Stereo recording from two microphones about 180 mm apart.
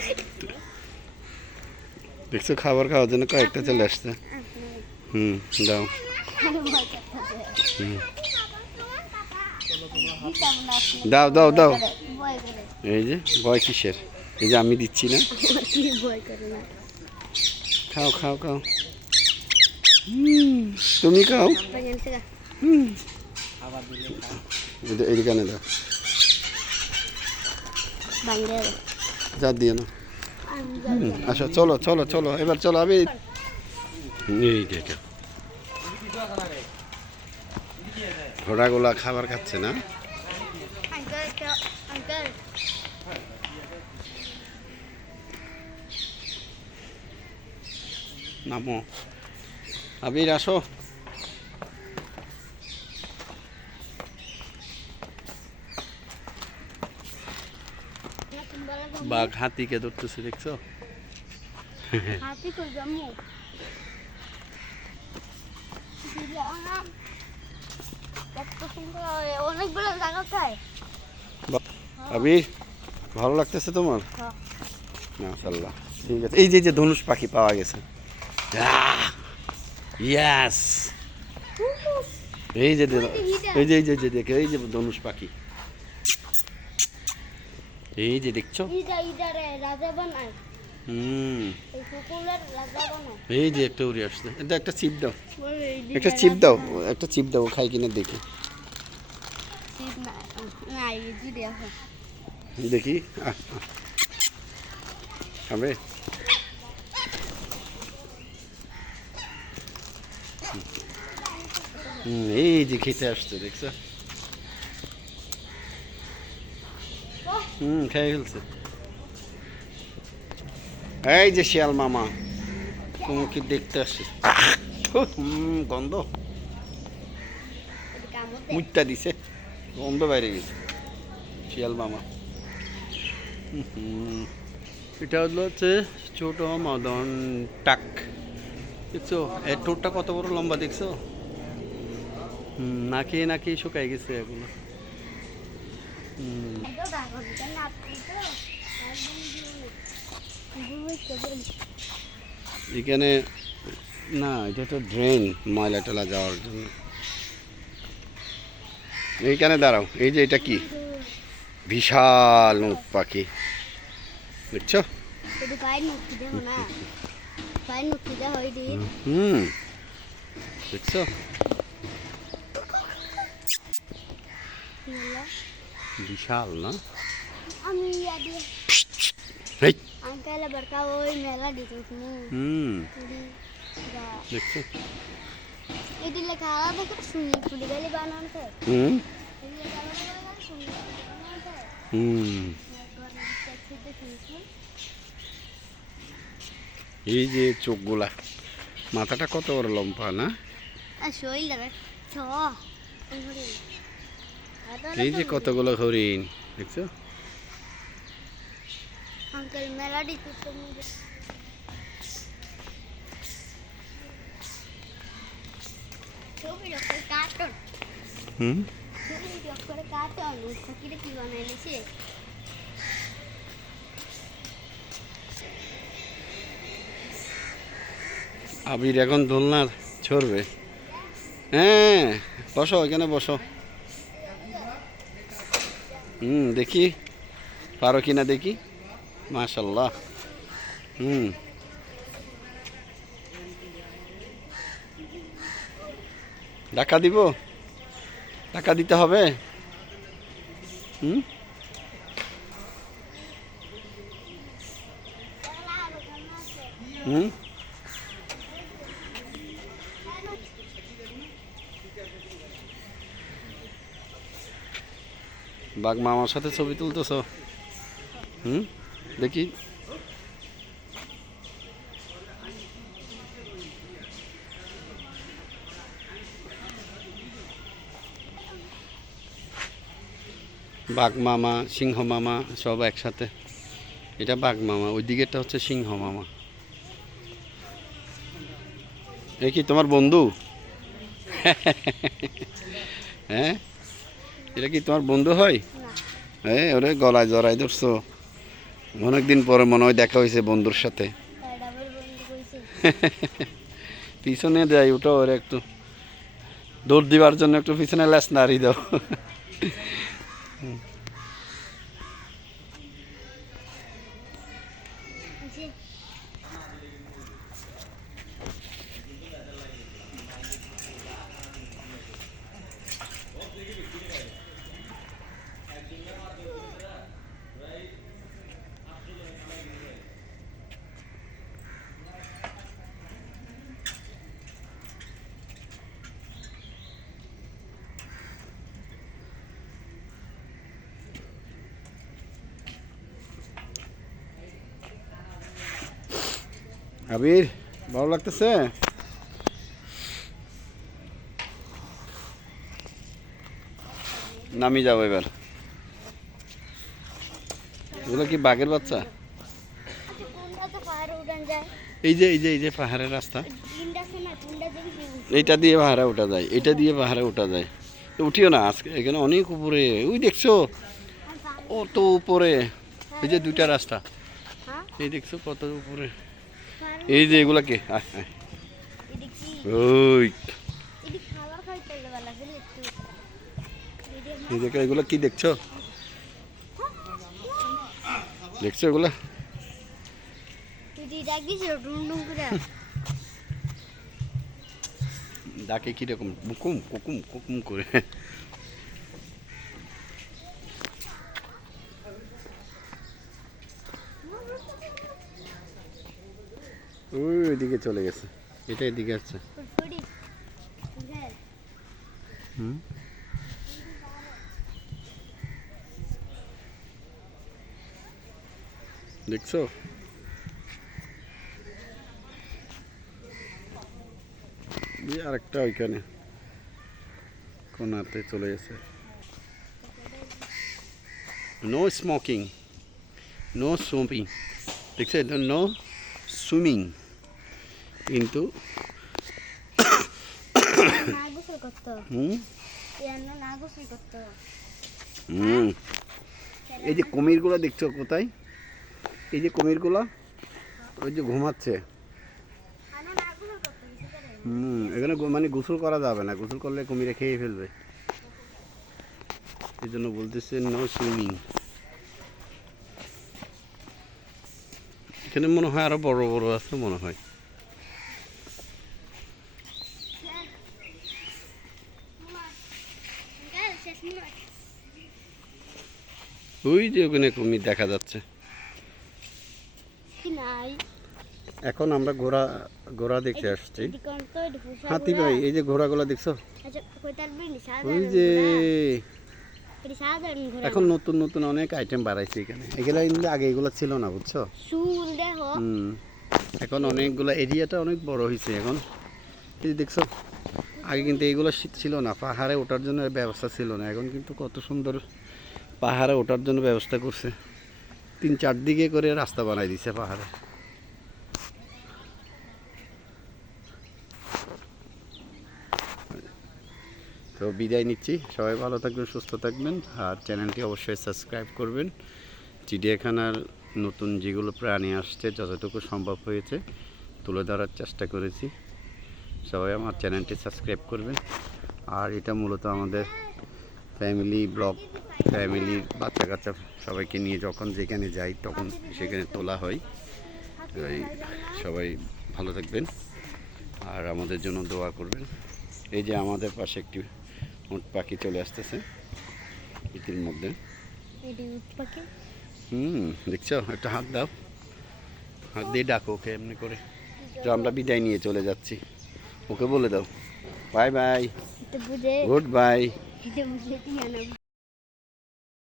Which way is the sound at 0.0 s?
55° right (ahead or behind).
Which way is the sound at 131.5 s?
5° right (ahead or behind).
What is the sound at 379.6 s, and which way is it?
Speech, 5° left (ahead or behind).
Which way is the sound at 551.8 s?
45° right (ahead or behind).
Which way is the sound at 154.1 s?
30° right (ahead or behind).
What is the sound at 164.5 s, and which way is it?
Speech, 10° right (ahead or behind).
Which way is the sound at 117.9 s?
5° right (ahead or behind).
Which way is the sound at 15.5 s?
45° left (ahead or behind).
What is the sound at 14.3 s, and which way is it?
Speech, 5° left (ahead or behind).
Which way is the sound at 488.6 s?
5° right (ahead or behind).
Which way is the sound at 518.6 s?
10° right (ahead or behind).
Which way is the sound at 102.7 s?
15° right (ahead or behind).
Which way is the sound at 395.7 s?
10° left (ahead or behind).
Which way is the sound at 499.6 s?
10° right (ahead or behind).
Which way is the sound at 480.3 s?
30° right (ahead or behind).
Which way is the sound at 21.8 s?
45° left (ahead or behind).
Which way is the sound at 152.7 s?
15° right (ahead or behind).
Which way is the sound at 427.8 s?
10° right (ahead or behind).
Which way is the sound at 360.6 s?
35° right (ahead or behind).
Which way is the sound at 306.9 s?
10° right (ahead or behind).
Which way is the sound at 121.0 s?
5° right (ahead or behind).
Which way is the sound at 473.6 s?
50° right (ahead or behind).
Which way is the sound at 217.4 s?
55° right (ahead or behind).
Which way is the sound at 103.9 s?
30° right (ahead or behind).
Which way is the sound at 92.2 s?
30° left (ahead or behind).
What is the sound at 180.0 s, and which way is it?
Speech, 30° left (ahead or behind).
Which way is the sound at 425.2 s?
Centre (ahead or behind).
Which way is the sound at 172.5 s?
35° left (ahead or behind).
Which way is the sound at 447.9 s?
Centre (ahead or behind).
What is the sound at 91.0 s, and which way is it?
Speech, 5° right (ahead or behind).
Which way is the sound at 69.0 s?
10° right (ahead or behind).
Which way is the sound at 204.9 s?
Centre (ahead or behind).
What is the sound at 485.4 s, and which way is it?
Speech, 5° right (ahead or behind).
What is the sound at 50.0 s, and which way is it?
Speech, centre (ahead or behind).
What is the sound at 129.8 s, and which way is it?
Speech, centre (ahead or behind).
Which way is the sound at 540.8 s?
10° right (ahead or behind).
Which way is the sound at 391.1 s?
30° right (ahead or behind).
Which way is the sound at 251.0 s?
10° left (ahead or behind).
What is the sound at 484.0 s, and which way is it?
A woman's voice, 30° right (ahead or behind).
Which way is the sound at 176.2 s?
25° left (ahead or behind).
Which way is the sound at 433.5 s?
5° right (ahead or behind).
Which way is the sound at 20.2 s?
5° right (ahead or behind).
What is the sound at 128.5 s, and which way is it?
A woman's voice, 10° right (ahead or behind).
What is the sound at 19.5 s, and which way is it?
Squawk, 75° right (ahead or behind).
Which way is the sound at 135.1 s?
5° right (ahead or behind).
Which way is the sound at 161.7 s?
5° right (ahead or behind).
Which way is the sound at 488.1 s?
10° right (ahead or behind).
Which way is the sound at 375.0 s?
Centre (ahead or behind).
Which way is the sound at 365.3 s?
10° right (ahead or behind).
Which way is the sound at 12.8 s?
10° right (ahead or behind).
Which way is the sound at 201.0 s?
20° right (ahead or behind).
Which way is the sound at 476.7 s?
5° right (ahead or behind).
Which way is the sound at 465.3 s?
Centre (ahead or behind).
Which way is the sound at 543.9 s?
Centre (ahead or behind).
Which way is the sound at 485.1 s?
20° right (ahead or behind).